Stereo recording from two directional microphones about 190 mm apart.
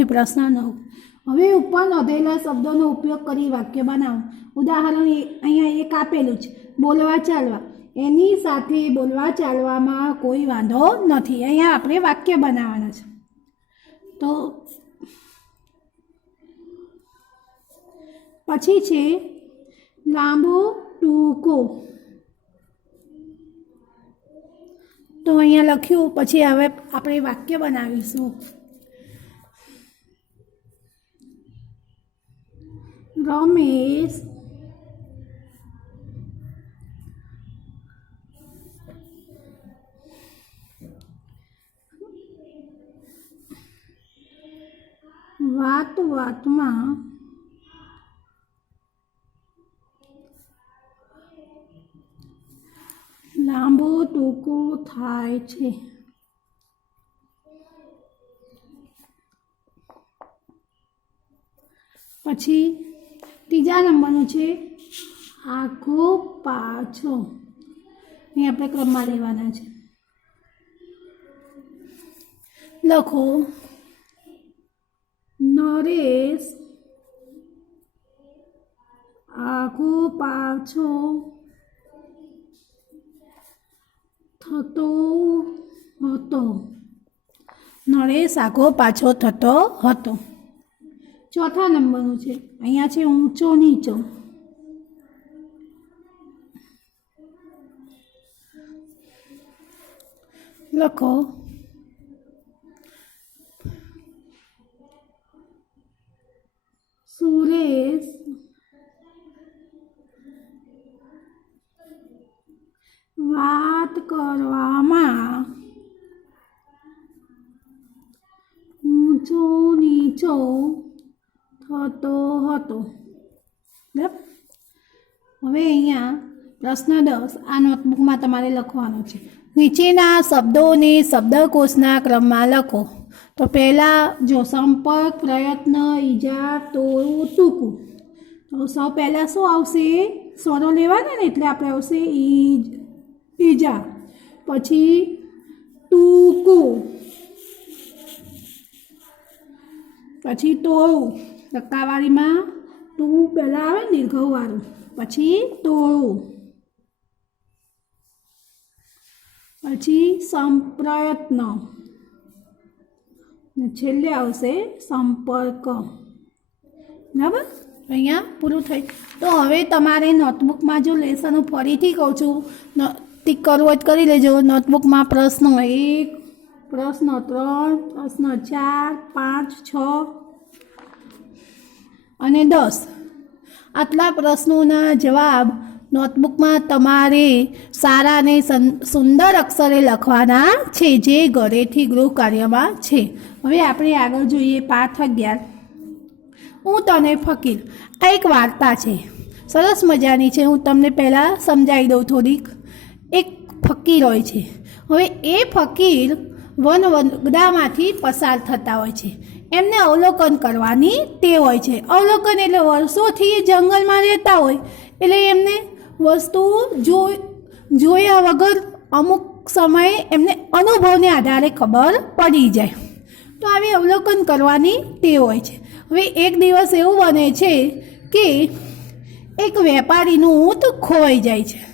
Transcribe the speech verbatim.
પ્રશ્ન નવ. હવે ઉપર નોંધેલા શબ્દોનો ઉપયોગ કરી વાક્ય બનાવો. ઉદાહરણ અહીંયા એક આપેલું છે, બોલવા ચાલવા. એની સાથે બોલવા ચાલવામાં કોઈ વાંધો નથી. અહીંયા આપણે વાક્ય બનાવવાના છે. તો પછી છે લાંબો ટૂંકો. તો અહીંયા લખ્યું, પછી હવે આપણે વાક્ય બનાવીશું. રમેશ વાત વાતમાં લાંબો ટૂંકો થાય છે. પછી ત્રીજા નંબરનું છે આખો પાછો. અહીં આપણે ક્રમમાં લેવાના છે. લખો નરેશ આખો પાછો થતો હતો. નરેશ આખો પાછો થતો હતો. ચોથા નંબરનું છે, અહીંયા છે ઊંચો નીચો. લખો સુરેશ વાત કરવામાં ઊંચો નીચો થતો હતો. હવે અહીંયા પ્રશ્ન દસ આ નોટબુકમાં તમારે લખવાનો છે. નીચેના શબ્દોને શબ્દકોશના ક્રમમાં લખો. તો પહેલાં જો સંપર્ક, પ્રયત્ન, ઈજા, તોડવું, ટૂંકું. તો સૌ પહેલાં શું આવશે? સ્વરો લેવાના ને એટલે આપણે આવશે ઈજ ઈજા. પછી ટૂંકું, પછી તોડવું. ટકાવારીમાં ટુ પહેલાં આવે દીર્ઘવાળું, પછી તોડવું. પછી સંપ્રયત્ન, છેલ્લે આવશે સંપર્ક. બરાબર, અહીંયા પૂરું થઈ. તો હવે તમારે નોટબુકમાં જો લેસન હું ફરીથી કહું છું, ટીક કરવું જ કરી લેજો. નોટબુકમાં પ્રશ્ન એક, પ્રશ્ન ત્રણ, પ્રશ્ન ચાર, પાંચ, છ અને દસ આટલા પ્રશ્નોના જવાબ નોટબુકમાં તમારે સારા અને સુંદર અક્ષરે લખવાના છે, જે ઘરેથી ગૃહ કાર્યમાં છે. હવે આપણે આગળ જોઈએ પાઠ અગિયાર. હું તને ફકીર. આ એક વાર્તા છે, સરસ મજાની છે. હું તમને પહેલાં સમજાવી દઉં થોડીક. એક ફકીર હોય છે. હવે એ ફકીર વન વગડામાંથી પસાર થતા હોય છે. એમને અવલોકન કરવાની ટેવ હોય છે. અવલોકન એટલે વર્ષોથી જંગલમાં રહેતા હોય એટલે એમને વસ્તુઓ જો જોયા વગર અમુક સમયે એમને અનુભવને આધારે ખબર પડી જાય. તો આવી અવલોકન કરવાની ટેવ હોય છે. હવે એક દિવસ એવું બને છે કે એક વેપારીનું ઊંટ ખોવાઈ જાય છે.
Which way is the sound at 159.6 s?
40° left (ahead or behind).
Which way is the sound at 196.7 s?
45° left (ahead or behind).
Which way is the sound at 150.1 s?
35° left (ahead or behind).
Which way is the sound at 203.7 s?
45° left (ahead or behind).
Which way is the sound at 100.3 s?
40° left (ahead or behind).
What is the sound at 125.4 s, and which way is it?
Music, 35° left (ahead or behind).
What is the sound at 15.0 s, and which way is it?
Speech, 30° left (ahead or behind).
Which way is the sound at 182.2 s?
35° left (ahead or behind).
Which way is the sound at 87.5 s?
40° left (ahead or behind).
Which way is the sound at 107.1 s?
20° left (ahead or behind).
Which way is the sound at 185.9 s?
40° left (ahead or behind).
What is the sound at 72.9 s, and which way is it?
A woman's voice, 40° left (ahead or behind).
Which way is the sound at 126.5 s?
35° left (ahead or behind).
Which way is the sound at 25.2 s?
35° left (ahead or behind).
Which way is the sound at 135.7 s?
25° left (ahead or behind).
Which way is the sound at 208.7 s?
45° left (ahead or behind).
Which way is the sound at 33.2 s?
20° left (ahead or behind).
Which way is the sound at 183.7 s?
40° left (ahead or behind).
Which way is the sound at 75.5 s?
20° left (ahead or behind).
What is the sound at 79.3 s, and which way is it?
Female singing, 25° left (ahead or behind).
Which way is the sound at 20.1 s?
25° left (ahead or behind).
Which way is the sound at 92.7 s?
35° left (ahead or behind).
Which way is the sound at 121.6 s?
20° left (ahead or behind).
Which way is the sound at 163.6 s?
25° left (ahead or behind).